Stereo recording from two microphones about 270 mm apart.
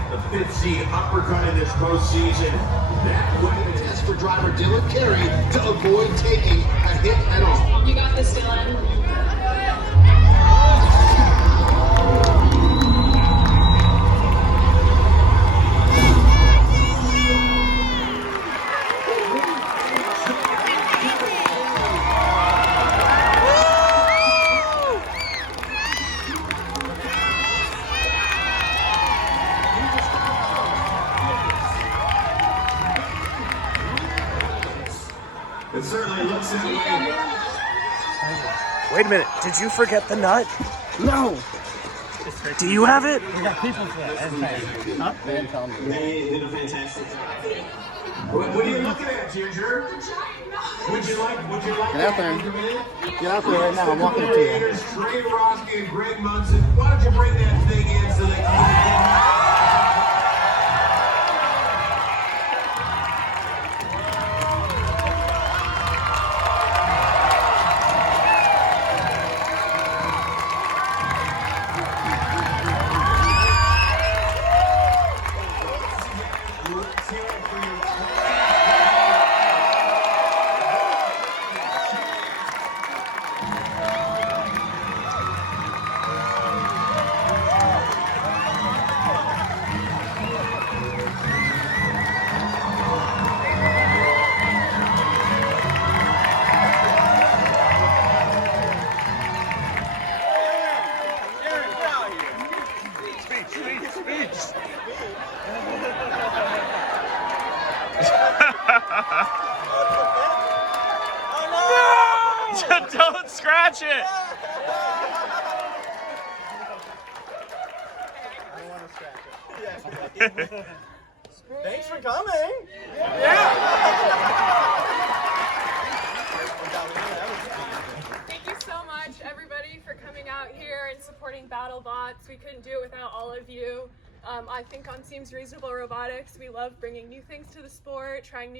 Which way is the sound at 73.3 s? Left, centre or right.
Left.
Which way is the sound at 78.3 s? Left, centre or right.
Left.